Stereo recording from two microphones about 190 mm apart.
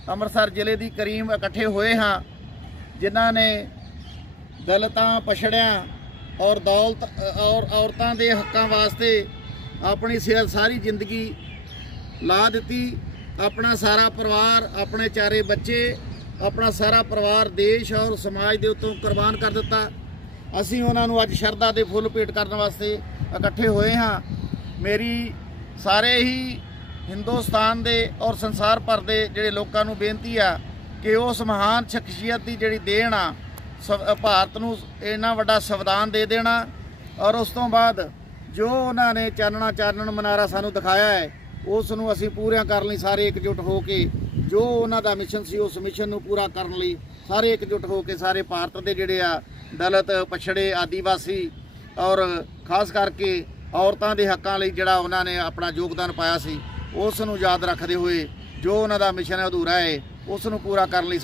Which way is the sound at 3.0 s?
15° left (ahead or behind).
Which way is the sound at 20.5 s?
45° left (ahead or behind).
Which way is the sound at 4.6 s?
30° left (ahead or behind).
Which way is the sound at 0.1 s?
10° right (ahead or behind).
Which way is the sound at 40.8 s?
15° left (ahead or behind).